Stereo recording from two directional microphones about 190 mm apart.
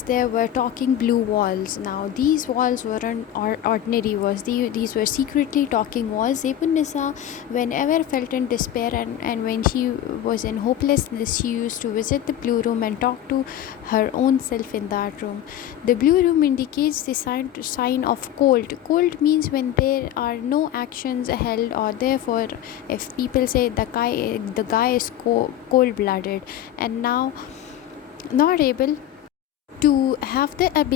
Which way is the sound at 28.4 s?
50° left (ahead or behind).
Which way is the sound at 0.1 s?
45° left (ahead or behind).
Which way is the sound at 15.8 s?
45° left (ahead or behind).